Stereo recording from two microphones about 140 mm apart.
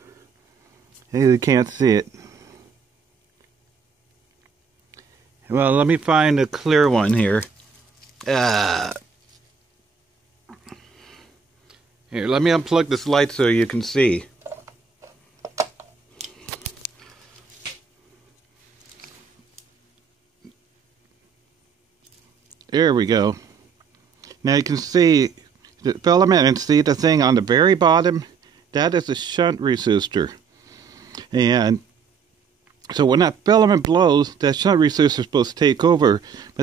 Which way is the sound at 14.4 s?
15° right (ahead or behind).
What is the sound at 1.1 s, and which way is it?
Speech, 25° right (ahead or behind).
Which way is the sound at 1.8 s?
25° right (ahead or behind).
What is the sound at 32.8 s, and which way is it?
Speech, 30° right (ahead or behind).